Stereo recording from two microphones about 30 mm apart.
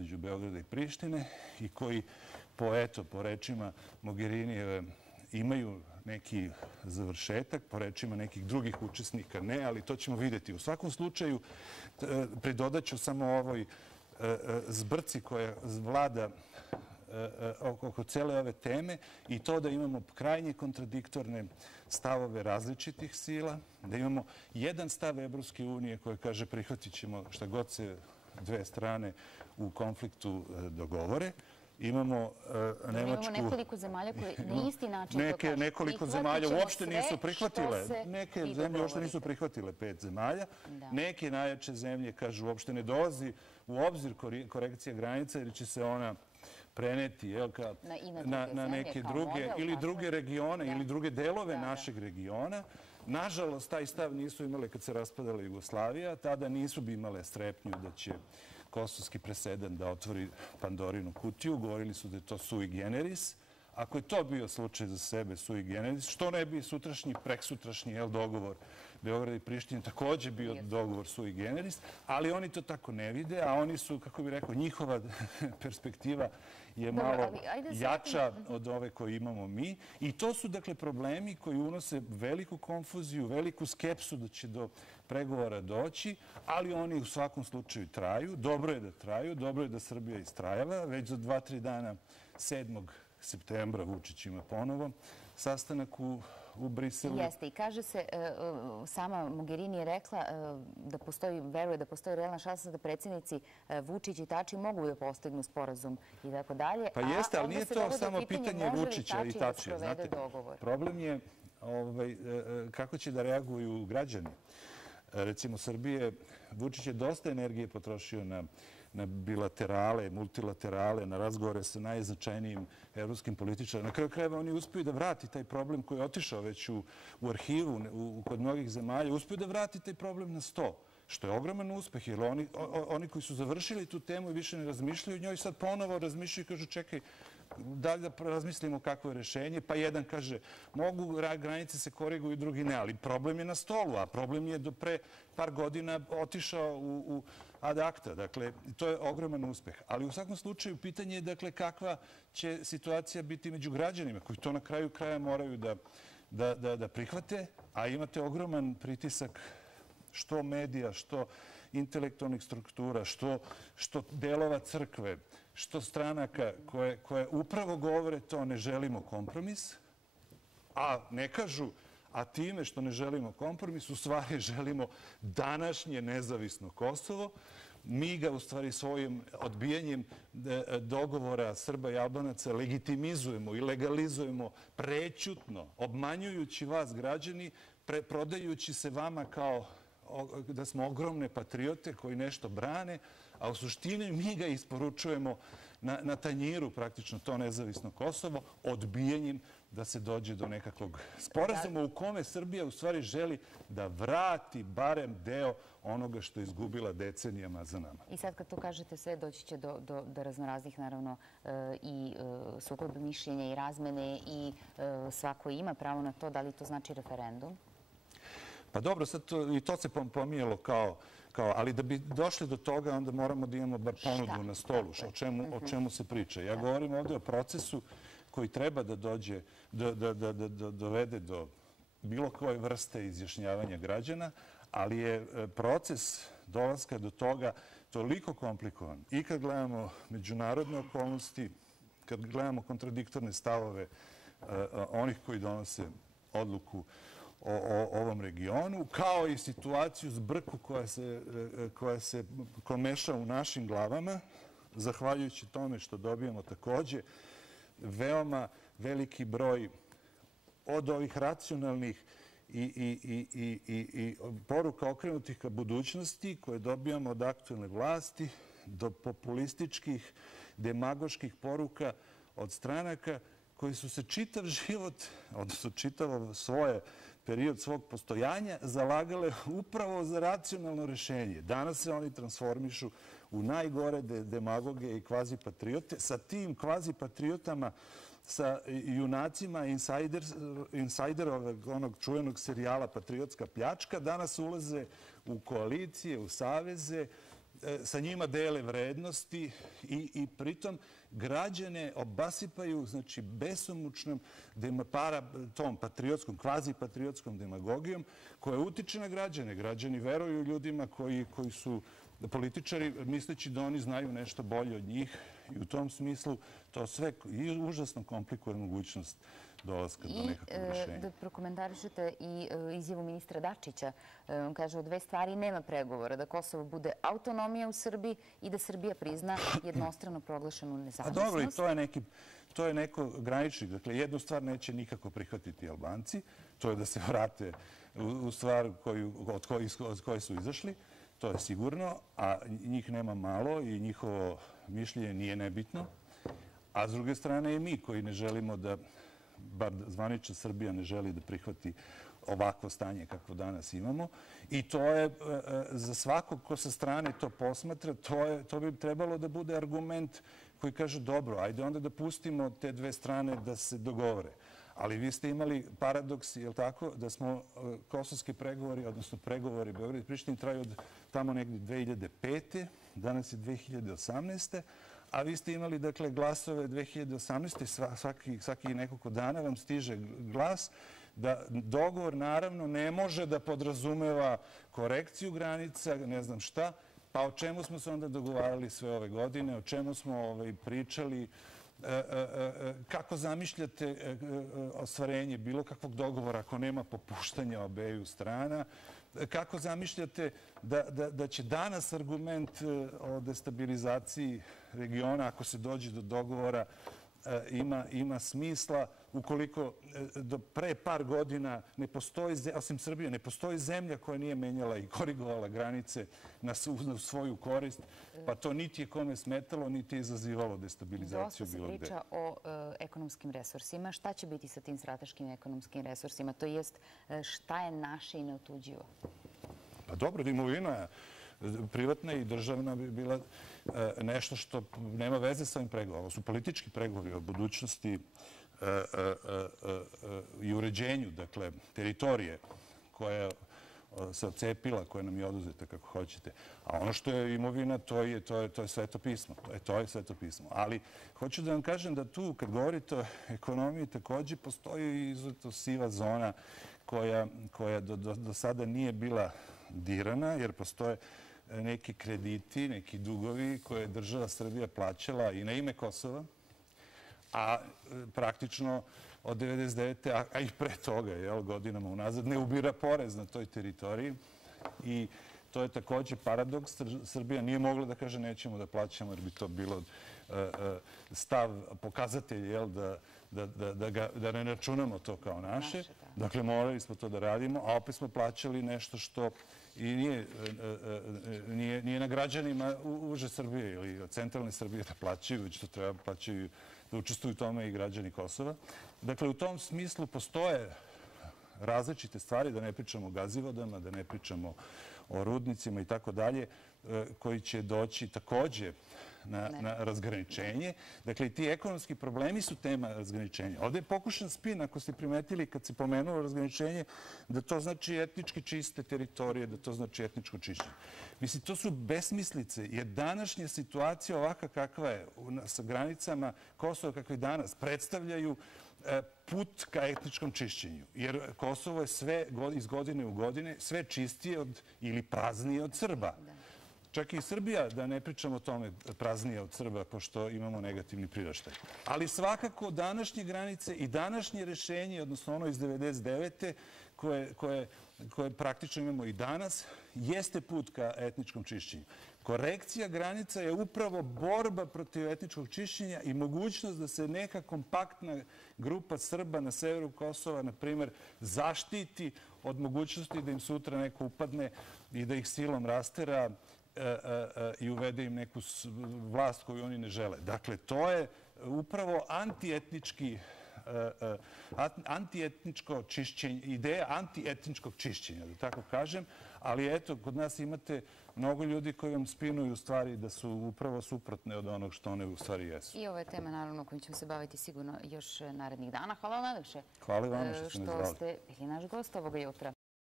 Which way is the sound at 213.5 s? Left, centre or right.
Centre.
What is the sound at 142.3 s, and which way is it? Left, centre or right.
A man's voice, centre.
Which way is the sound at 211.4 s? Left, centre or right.
Centre.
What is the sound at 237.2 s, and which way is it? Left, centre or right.
Speech, centre.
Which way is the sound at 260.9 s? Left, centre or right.
Centre.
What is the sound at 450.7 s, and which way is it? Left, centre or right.
A man's voice, centre.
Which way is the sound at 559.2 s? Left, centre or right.
Centre.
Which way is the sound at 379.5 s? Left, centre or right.
Centre.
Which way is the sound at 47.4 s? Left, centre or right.
Centre.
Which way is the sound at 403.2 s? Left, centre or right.
Centre.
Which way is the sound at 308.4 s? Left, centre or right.
Centre.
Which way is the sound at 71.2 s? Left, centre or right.
Centre.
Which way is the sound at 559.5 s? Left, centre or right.
Centre.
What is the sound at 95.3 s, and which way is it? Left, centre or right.
A woman's voice, centre.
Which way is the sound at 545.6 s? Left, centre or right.
Centre.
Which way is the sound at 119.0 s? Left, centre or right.
Centre.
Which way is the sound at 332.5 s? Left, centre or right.
Centre.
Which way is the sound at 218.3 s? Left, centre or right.
Centre.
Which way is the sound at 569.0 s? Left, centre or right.
Centre.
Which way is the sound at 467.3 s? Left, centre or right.
Centre.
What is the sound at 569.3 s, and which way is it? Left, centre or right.
A man's voice, centre.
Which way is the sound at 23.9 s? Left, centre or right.
Centre.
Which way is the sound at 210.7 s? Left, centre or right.
Centre.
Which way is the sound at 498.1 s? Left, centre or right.
Centre.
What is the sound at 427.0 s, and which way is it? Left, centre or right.
Speech, centre.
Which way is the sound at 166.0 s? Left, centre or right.
Centre.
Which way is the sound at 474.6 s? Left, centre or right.
Centre.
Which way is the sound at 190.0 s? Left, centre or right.
Centre.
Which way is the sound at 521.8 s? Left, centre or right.
Centre.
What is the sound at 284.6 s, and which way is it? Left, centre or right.
Speech, centre.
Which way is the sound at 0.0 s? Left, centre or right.
Centre.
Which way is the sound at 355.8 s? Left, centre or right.
Centre.